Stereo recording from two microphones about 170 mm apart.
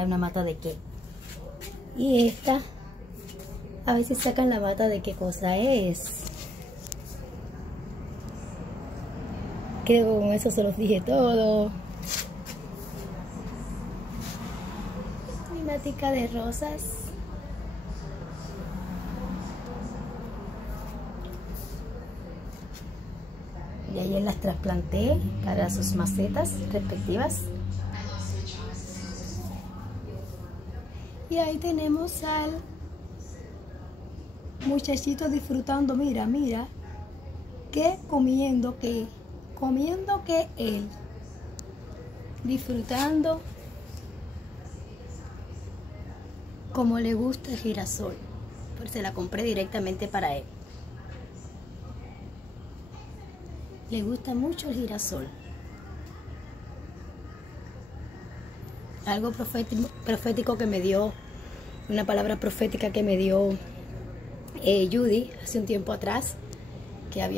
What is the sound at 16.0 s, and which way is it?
A woman's voice, 15° right (ahead or behind).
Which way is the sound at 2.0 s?
30° right (ahead or behind).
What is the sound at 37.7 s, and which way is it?
A woman's voice, 15° left (ahead or behind).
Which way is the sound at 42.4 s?
Centre (ahead or behind).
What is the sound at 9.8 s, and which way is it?
Speech, 45° right (ahead or behind).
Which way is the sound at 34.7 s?
15° left (ahead or behind).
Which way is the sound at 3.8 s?
20° right (ahead or behind).